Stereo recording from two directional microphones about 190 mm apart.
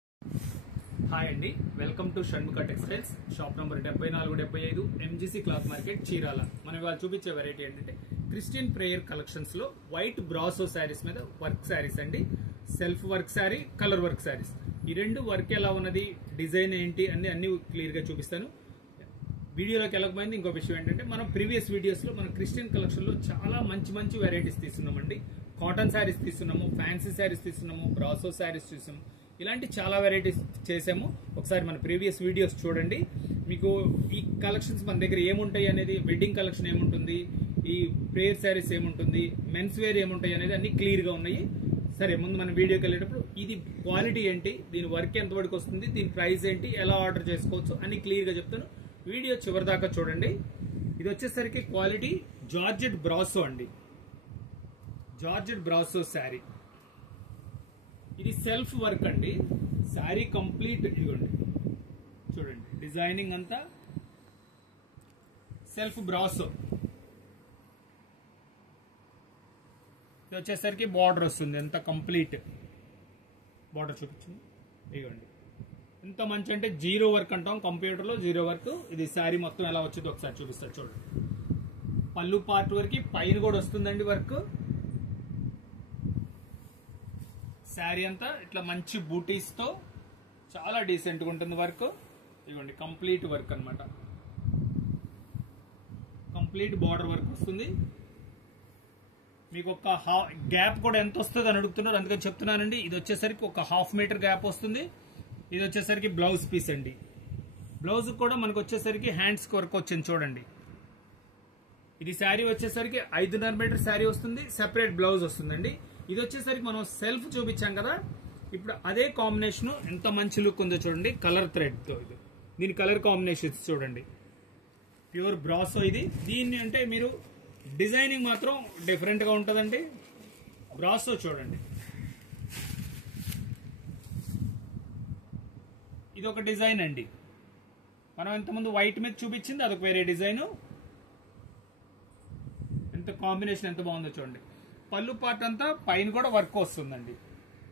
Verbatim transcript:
Hi అండి, welcome to Shanmukha textiles. Shop number డెబ్బై నాలుగు డెబ్బై ఐదు ఎంజీసీ క్లాత్ మార్కెట్, చీరాల. మనం ఇవాళ చూపించే వెరైటీ ఏంటంటే క్రిస్టియన్ ప్రేయర్ కలెక్షన్స్ లో వైట్ బ్రాసో శారీస్ మీద వర్క్ శారీస్ అండి. Self work sari, colour work saris. ఈ రెండు వర్క్ ఎలా ఉన్నది, డిజైన్ ఏంటి అన్ని అన్ని క్లియర్ గా చూపిస్తాను. వీడియోలోకి వెళ్ళకపోయింది ఇంకో విషయం ఏంటంటే, మనం ప్రీవియస్ వీడియోస్ లో మన క్రిస్టియన్ కలెక్షన్ లో చాలా మంచి మంచి varieties తీస్తున్నామండి. Cotton saris తీస్తున్నాము, fancy saris తీస్తున్నాము, brasso saris తీస్తున్నాము. ఇలాంటి చాలా వెరైటీస్ చేసాము. ఒకసారి మన ప్రీవియస్ వీడియోస్ చూడండి. మీకు ఈ కలెక్షన్స్ మన దగ్గర ఏముంటాయి అనేది, వెడ్డింగ్ కలెక్షన్ ఏముంటుంది, ఈ ప్రేయర్ శారీస్ ఏముంటుంది, మెన్స్ వేర్ ఏముంటాయి అనేది అన్ని క్లియర్ గా ఉన్నాయి. సరే, ముందు మన వీడియోకి వెళ్ళేటప్పుడు ఇది క్వాలిటీ ఏంటి, దీని వర్క్ ఎంత వరకు వస్తుంది, దీని ప్రైస్ ఏంటి, ఎలా ఆర్డర్ చేసుకోవచ్చు అని క్లియర్ గా చెప్తాను. వీడియో చివరి దాకా చూడండి. ఇది వచ్చేసరికి క్వాలిటీ జార్జెట్ బ్రాసో అండి. Georgette brasso sari. ఇది సెల్ఫ్ వర్క్ అండి. శారీ కంప్లీట్ ఇదిగోండి, చూడండి డిజైనింగ్ అంతా సెల్ఫ్ బ్రాసో. ఇది వచ్చేసరికి బార్డర్ వస్తుంది, ఎంత కంప్లీట్ బార్డర్ చూపించింది. ఇదిగోండి ఎంత మంచి అంటే జీరో వర్క్ అంటాం కంప్యూటర్ లో, జీరో వర్క్. ఇది శారీ మొత్తం ఎలా వచ్చిందో ఒకసారి చూపిస్తారు చూడండి. పళ్ళు పార్ట్ వరకు పైన కూడా వస్తుందండి వర్క్. శారీ అంతా ఇట్లా మంచి బూటీస్ తో చాలా డీసెంట్ గా ఉంటుంది వర్క్. ఇదిగోండి కంప్లీట్ వర్క్ అనమాట. కంప్లీట్ బార్డర్ వర్క్ వస్తుంది. మీకు ఒక గ్యాప్ కూడా ఎంత వస్తుంది అని అడుగుతున్నారు, అందుకని చెప్తున్నానండి. ఇది వచ్చేసరికి ఒక హాఫ్ మీటర్ గ్యాప్ వస్తుంది. ఇది వచ్చేసరికి బ్లౌజ్ పీస్ అండి. బ్లౌజ్ కూడా మనకు వచ్చేసరికి హ్యాండ్స్ వర్క్ వచ్చింది చూడండి. ఇది శారీ వచ్చేసరికి ఐదున్నర మీటర్ శారీ వస్తుంది, సెపరేట్ బ్లౌజ్ వస్తుందండి. ఇది వచ్చేసరికి మనం సెల్ఫ్ చూపించాం కదా, ఇప్పుడు అదే కాంబినేషన్ ఎంత మంచి లుక్ ఉందో చూడండి. కలర్ థ్రెడ్ తో ఇది, దీని కలర్ కాంబినేషన్స్ చూడండి. ప్యూర్ బ్రాసో ఇది. దీన్ని అంటే మీరు డిజైనింగ్ మాత్రం డిఫరెంట్ గా ఉంటుందండి. బ్రాసో చూడండి, ఇది ఒక డిజైన్ అండి. మనం ఇంతకుముందు వైట్ మీద చూపించింది అదొక వేరే డిజైన్. ఎంత కాంబినేషన్ ఎంత బాగుందో చూడండి. పళ్ళు పార్ట్ అంతా పైన కూడా వర్క్ వస్తుందండి.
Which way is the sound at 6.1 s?
20° left (ahead or behind).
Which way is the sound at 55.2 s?
50° left (ahead or behind).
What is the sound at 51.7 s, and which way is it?
Speech, 25° left (ahead or behind).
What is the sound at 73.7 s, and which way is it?
Speech, 45° left (ahead or behind).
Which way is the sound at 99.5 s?
45° left (ahead or behind).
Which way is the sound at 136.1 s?
35° left (ahead or behind).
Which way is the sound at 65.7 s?
30° left (ahead or behind).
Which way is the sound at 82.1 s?
35° left (ahead or behind).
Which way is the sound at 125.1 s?
50° left (ahead or behind).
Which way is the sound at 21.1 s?
20° left (ahead or behind).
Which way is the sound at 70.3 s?
50° left (ahead or behind).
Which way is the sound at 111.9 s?
45° left (ahead or behind).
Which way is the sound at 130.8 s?
40° left (ahead or behind).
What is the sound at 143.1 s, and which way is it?
A man's voice, 45° left (ahead or behind).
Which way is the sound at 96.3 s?
35° left (ahead or behind).